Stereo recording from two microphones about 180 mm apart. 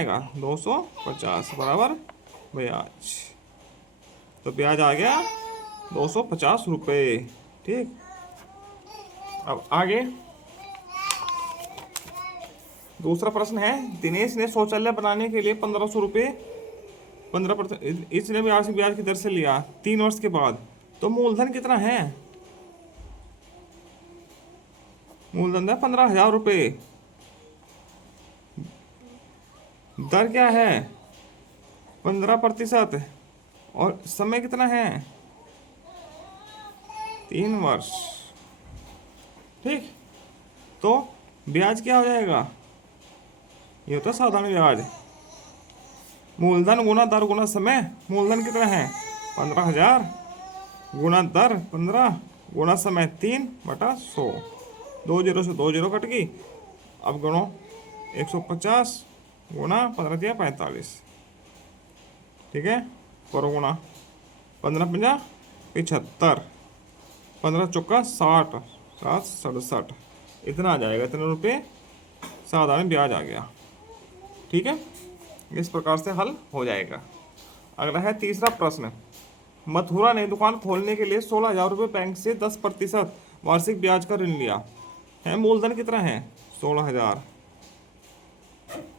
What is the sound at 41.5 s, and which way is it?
A man's voice, 50° right (ahead or behind).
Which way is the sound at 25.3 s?
50° right (ahead or behind).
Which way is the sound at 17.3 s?
40° right (ahead or behind).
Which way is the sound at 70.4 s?
30° right (ahead or behind).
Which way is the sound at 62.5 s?
45° right (ahead or behind).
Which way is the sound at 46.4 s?
50° right (ahead or behind).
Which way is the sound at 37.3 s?
50° right (ahead or behind).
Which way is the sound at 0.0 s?
45° right (ahead or behind).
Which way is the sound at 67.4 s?
45° right (ahead or behind).